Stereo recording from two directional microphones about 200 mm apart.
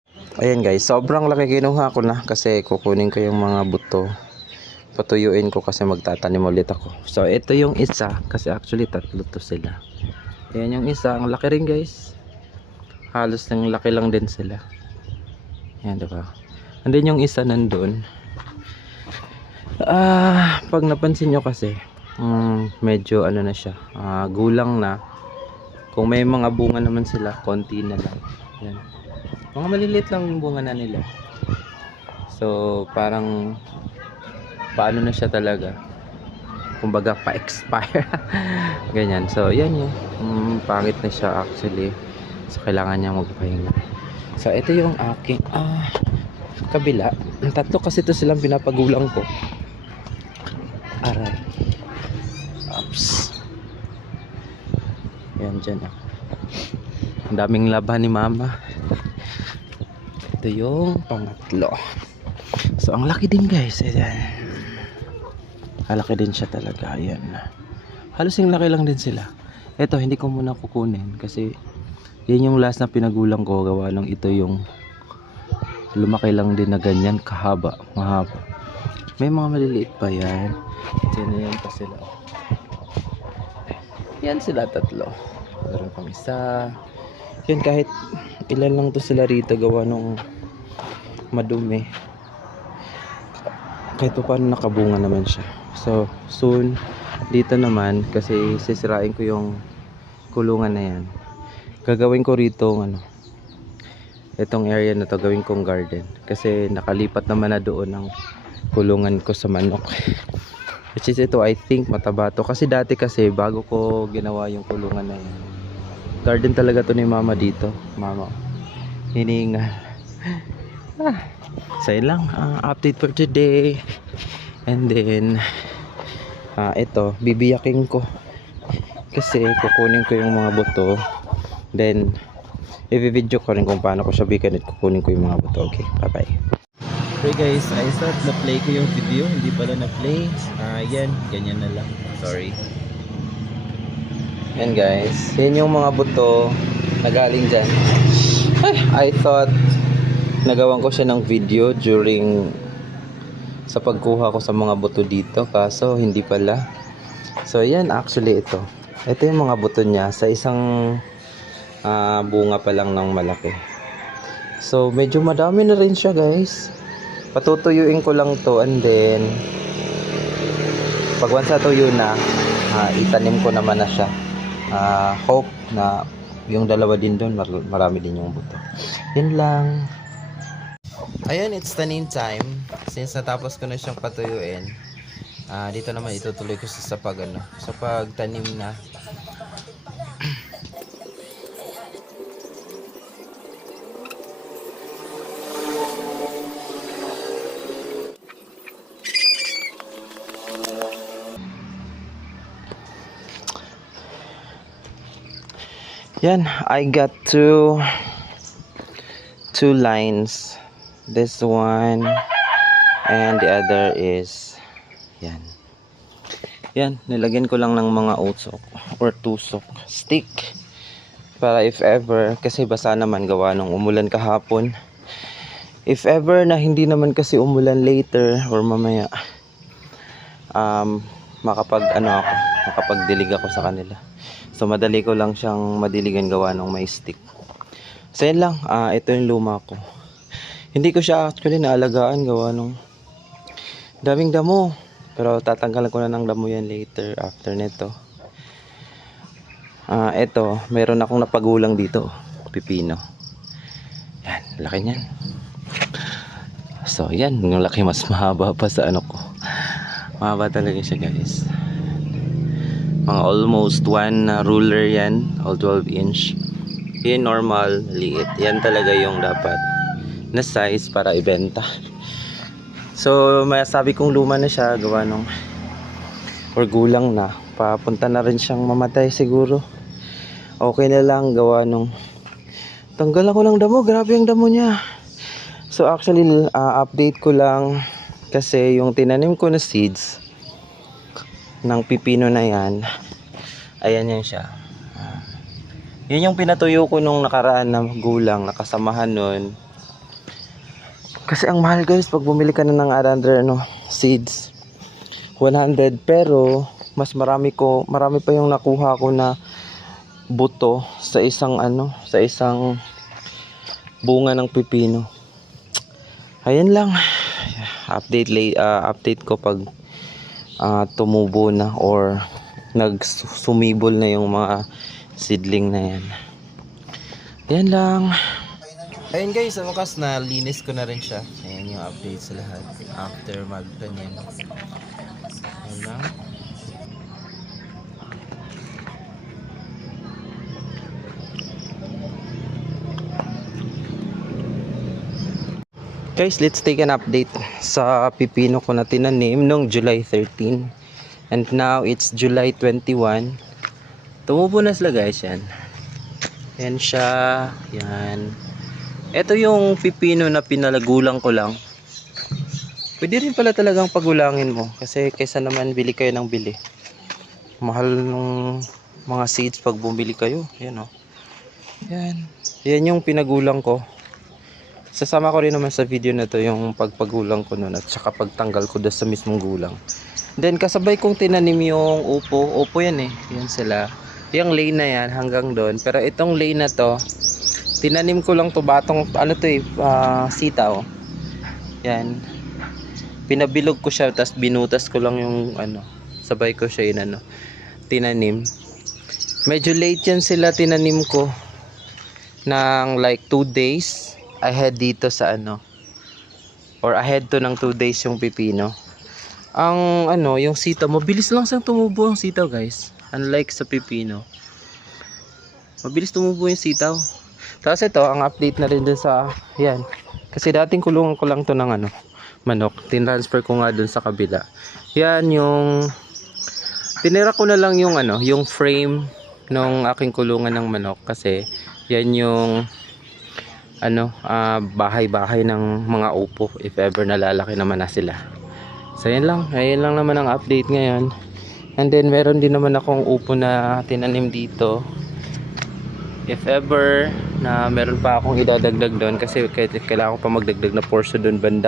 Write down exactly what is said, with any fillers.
Ayan guys, sobrang laki kinuha ko na kasi kukunin ko yung mga buto. Patuyuin ko kasi magtatanim ulit ako. So ito yung isa kasi actually tatlo to sila. Ayan yung isa, ang laki rin guys. Halos ng laki lang din sila. Ayan diba? And then yung isa nandun. Ah, pag napansin nyo kasi um, medyo ano na siya, uh, gulang na. Kung may mga bunga naman sila, konti na lang. Ayan. Mga maliliit lang yung bunga na nila. So parang paano na siya talaga, kumbaga pa-expire. Ganyan. So yan yun, um, pangit na siya actually. So kailangan niya magpahinga. So ito yung aking ah, kabila. Tatlo kasi ito silang pinapagulang ko. Aray. Oops. Yan dyan ah. Ang daming laban ni mama. Ito yung pangatlo. So ang laki din guys. Ayan. Malaki din siya talaga. Ayan. Halos yung laki lang din sila. Ito hindi ko muna kukunin kasi yan yung last na pinagulang ko. Gawa ng ito yung lumaki lang din na ganyan kahaba, mahaba. May mga maliliit pa yan. Yan yan pa sila. Yan sila tatlo. Meron pang isa. Yan kahit ilan lang to sila rito gawa nung madumi. Kahit pa paano nakabunga naman siya. So soon dito naman kasi sisirain ko yung kulungan na yan. Gagawin ko rito ano, itong area na to gawin kong garden kasi nakalipat naman na doon ang kulungan ko sa manok. Which is ito I think mataba to kasi dati kasi bago ko ginawa yung kulungan na yan, garden talaga to ni mama dito. Mama hiningal. Ah, so yun lang uh, update for today. And then uh, ito bibiyakin ko kasi kukunin ko yung mga buto. Then i-video ko rin kung paano ko siya bikin at kukunin ko yung mga buto. Okay, bye bye. Okay guys, I thought na-play ko yung video, hindi pala na-play. Ah, uh, yan, ganyan na lang. Sorry. Yan guys, yan yung mga buto na galing dyan. Ay, I thought nagawan ko siya ng video during sa pagkuha ko sa mga buto dito, kaso hindi pala. So yan, actually ito. Ito yung mga buto niya sa isang uh, bunga pa lang ng malaki. So medyo madami na rin siya guys. Patutuyuin ko lang to and then pag once na tuyo na, uh, itanim ko naman na siya. Uh, hope na yung dalawa din doon marami din yung buto. Yun lang. Ayan, it's tanim time. Since natapos ko na siyang patuyuin, uh, dito naman itutuloy ko sa, sa pag ano, sa pagtanim na. Yan, I got two two lines. This one and the other is yan. Yan, nilagyan ko lang ng mga oatsok or tusok stick para if ever, kasi basa naman gawa nung umulan kahapon. If ever na hindi naman kasi umulan later or mamaya, um, makapag ano ako, makapagdilig ako sa kanila. So madali ko lang siyang madiligan gawa ng may stick. So yan lang, uh, ito yung luma ko. Hindi ko siya actually naalagaan gawa nung Daming damo. Pero tatanggalan ko na ng damo yan later after nito. Ah, uh, eto, meron akong napagulang dito, pipino. Yan, laki niyan. So, yan, yung laki mas mahaba pa sa ano ko. Mahaba talaga siya, guys. Mga almost one uh, ruler yan, all twelve inch. Yan normal, liit. Yan talaga yung dapat na size para ibenta. So, masabi kong luma na siya, gawa nung or gulang na. Papunta na rin siyang mamatay siguro. Okay na lang, gawa nung tanggalan ko lang damo. Grabe ang damo niya. So actually uh, update ko lang kasi yung tinanim ko na seeds ng pipino na yan, ayan yan siya. uh, Yun yung pinatuyo ko nung nakaraan na gulang, nakasamahan nun. Kasi ang mahal, guys, pag bumili ka na ng other no, seeds, one hundred. Pero mas marami ko, marami pa yung nakuha ko na buto sa isang ano, sa isang bunga ng pipino. Ayan lang. Update lay, uh, update ko pag uh, tumubo na or nagsumibol na yung mga seedling na yan. Ayan lang. Ayan, guys, sa wakas na linis ko na rin siya. Ayan yung update sa lahat after magtanim. Ayan lang. Guys, let's take an update sa pipino ko na tinanim noong July thirteen. And now it's July twenty-one. Tumubo na sila, guys, yan. Yan siya. Yan. Ito yung pipino na pinalagulang ko lang. Pwede rin pala talagang pagulangin mo. Kasi kaysa naman bili kayo ng bili. Mahal ng mga seeds pag bumili kayo. Yan, o. Yan. Yan yung pinagulang ko. Sasama ko rin naman sa video na to yung pagpagulang ko nun at saka pagtanggal ko doon sa mismong gulang. Then kasabay kong tinanim yung upo. Upo yan eh. Yan sila. Yung lane na yan hanggang doon. Pero itong lane na to, tinanim ko lang to batong, ano to eh, uh, sitaw. Yan. Pinabilog ko siya tapos binutas ko lang yung ano. Sabay ko siya yun ano. Tinanim. Medyo late yan sila tinanim ko. Ng like two days. Ahead dito sa ano or ahead to ng two days yung pipino. Ang ano yung sitaw, mabilis lang siyang tumubo ang sitaw, guys, unlike sa pipino. Mabilis tumubo yung sitaw. Tapos ito ang update na rin dun sa yan, kasi dating kulungan ko lang to ng ano manok, tinransfer ko nga dun sa kabila. Yan yung tinira ko na lang yung ano yung frame ng aking kulungan ng manok kasi yan yung ano, uh, bahay-bahay ng mga upo if ever nalalaki naman na sila. So yan lang, ayun lang naman ang update ngayon. And then meron din naman akong upo na tinanim dito. If ever na meron pa akong idadagdag doon kasi kailangan ko pa magdagdag na portion doon banda.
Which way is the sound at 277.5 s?
10° left (ahead or behind).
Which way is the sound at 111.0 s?
25° left (ahead or behind).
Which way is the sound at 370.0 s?
10° left (ahead or behind).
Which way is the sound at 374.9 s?
5° right (ahead or behind).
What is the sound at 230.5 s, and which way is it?
Speech, 5° left (ahead or behind).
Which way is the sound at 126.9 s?
15° left (ahead or behind).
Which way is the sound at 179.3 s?
15° left (ahead or behind).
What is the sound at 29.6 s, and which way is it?
A man's voice, 10° left (ahead or behind).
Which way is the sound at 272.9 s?
15° left (ahead or behind).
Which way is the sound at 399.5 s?
10° right (ahead or behind).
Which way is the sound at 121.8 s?
45° left (ahead or behind).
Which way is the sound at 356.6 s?
Centre (ahead or behind).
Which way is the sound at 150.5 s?
25° right (ahead or behind).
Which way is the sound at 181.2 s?
Centre (ahead or behind).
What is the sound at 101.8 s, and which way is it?
Speech, centre (ahead or behind).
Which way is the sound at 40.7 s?
10° right (ahead or behind).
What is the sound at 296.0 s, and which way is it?
Speech, 5° right (ahead or behind).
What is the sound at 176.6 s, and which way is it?
Speech, 30° left (ahead or behind).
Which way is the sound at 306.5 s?
15° left (ahead or behind).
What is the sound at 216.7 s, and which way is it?
Speech, 5° left (ahead or behind).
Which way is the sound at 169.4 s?
40° right (ahead or behind).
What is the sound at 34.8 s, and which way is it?
Speech, 10° left (ahead or behind).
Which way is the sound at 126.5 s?
25° left (ahead or behind).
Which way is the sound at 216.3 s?
20° left (ahead or behind).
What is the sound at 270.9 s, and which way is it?
Speech, 20° left (ahead or behind).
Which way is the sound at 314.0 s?
25° left (ahead or behind).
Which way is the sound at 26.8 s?
10° left (ahead or behind).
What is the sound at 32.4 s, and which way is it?
A man's voice, 15° left (ahead or behind).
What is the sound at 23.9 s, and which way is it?
Speech, centre (ahead or behind).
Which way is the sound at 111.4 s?
5° left (ahead or behind).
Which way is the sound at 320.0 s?
20° left (ahead or behind).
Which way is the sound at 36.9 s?
10° right (ahead or behind).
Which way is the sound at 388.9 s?
5° left (ahead or behind).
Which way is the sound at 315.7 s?
25° left (ahead or behind).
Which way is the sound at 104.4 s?
5° left (ahead or behind).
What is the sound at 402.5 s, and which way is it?
Speech, centre (ahead or behind).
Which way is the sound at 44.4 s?
40° left (ahead or behind).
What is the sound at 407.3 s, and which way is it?
Speech, centre (ahead or behind).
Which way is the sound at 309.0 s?
15° left (ahead or behind).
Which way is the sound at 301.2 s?
5° left (ahead or behind).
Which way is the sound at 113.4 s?
20° right (ahead or behind).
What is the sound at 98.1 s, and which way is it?
Speech, 15° right (ahead or behind).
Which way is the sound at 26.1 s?
5° right (ahead or behind).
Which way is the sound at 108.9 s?
30° left (ahead or behind).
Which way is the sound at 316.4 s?
5° left (ahead or behind).